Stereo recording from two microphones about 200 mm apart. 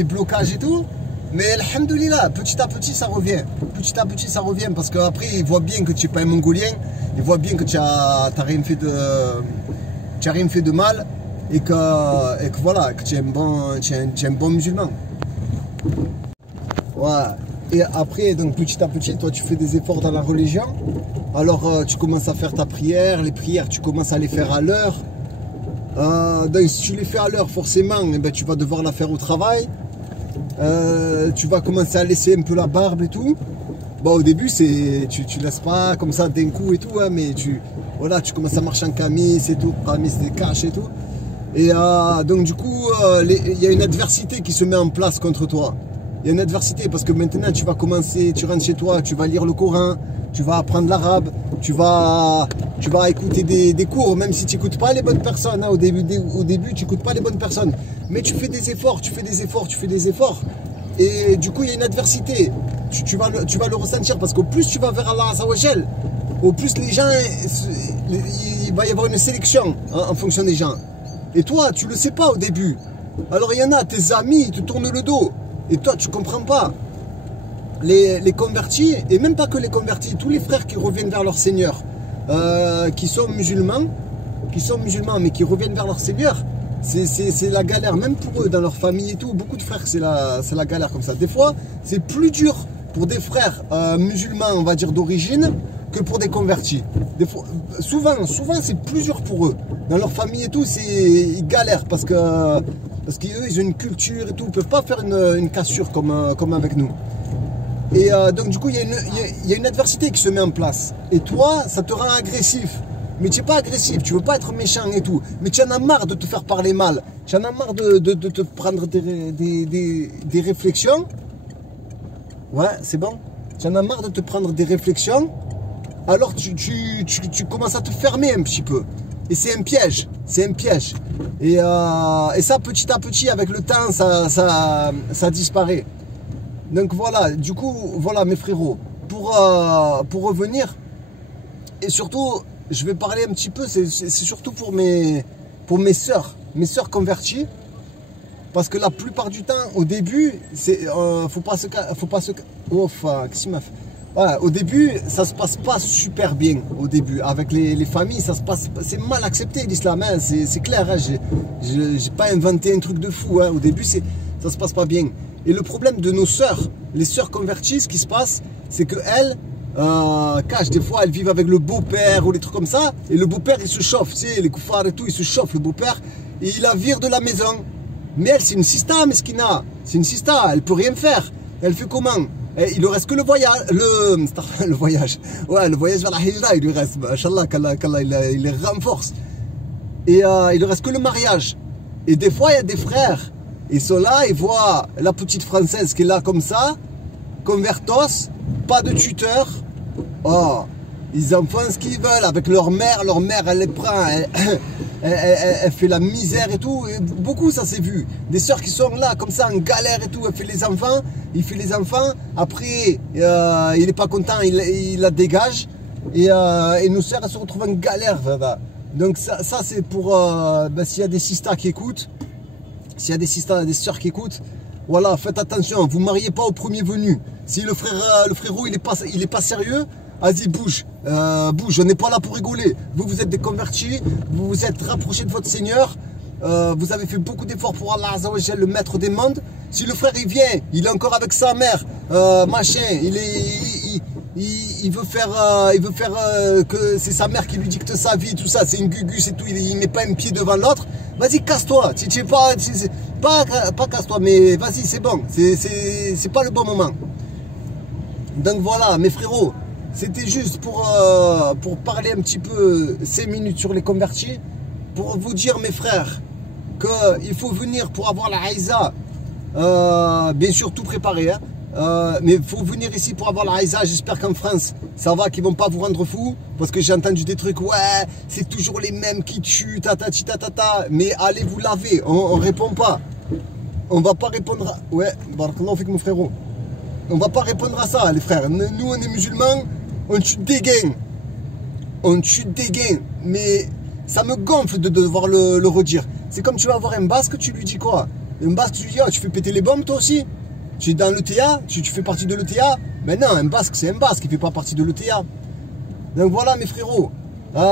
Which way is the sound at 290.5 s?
40° right (ahead or behind).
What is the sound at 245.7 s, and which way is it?
A man's voice, 45° right (ahead or behind).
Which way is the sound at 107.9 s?
40° right (ahead or behind).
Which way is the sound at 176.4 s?
40° right (ahead or behind).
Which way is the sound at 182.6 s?
40° right (ahead or behind).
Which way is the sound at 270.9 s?
35° right (ahead or behind).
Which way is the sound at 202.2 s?
45° right (ahead or behind).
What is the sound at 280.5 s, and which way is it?
Speech, 40° right (ahead or behind).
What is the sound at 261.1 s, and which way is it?
Speech, 40° right (ahead or behind).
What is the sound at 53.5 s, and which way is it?
Speech, 40° right (ahead or behind).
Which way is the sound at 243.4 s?
40° right (ahead or behind).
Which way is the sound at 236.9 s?
45° right (ahead or behind).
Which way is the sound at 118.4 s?
45° right (ahead or behind).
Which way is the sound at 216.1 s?
40° right (ahead or behind).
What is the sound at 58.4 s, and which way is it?
Speech, 35° right (ahead or behind).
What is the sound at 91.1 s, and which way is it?
Speech, 40° right (ahead or behind).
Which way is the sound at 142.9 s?
45° right (ahead or behind).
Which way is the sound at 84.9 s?
40° right (ahead or behind).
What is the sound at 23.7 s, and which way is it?
Speech, 45° right (ahead or behind).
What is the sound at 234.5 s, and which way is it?
Speech, 40° right (ahead or behind).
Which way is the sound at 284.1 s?
40° right (ahead or behind).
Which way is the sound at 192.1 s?
45° right (ahead or behind).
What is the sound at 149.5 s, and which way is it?
A man's voice, 45° right (ahead or behind).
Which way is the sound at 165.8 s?
40° right (ahead or behind).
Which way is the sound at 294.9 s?
45° right (ahead or behind).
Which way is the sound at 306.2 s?
45° right (ahead or behind).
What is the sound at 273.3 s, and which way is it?
Speech, 40° right (ahead or behind).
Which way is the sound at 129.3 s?
45° right (ahead or behind).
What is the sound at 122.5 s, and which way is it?
Speech, 45° right (ahead or behind).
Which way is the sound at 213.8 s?
45° right (ahead or behind).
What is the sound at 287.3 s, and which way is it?
Speech, 45° right (ahead or behind).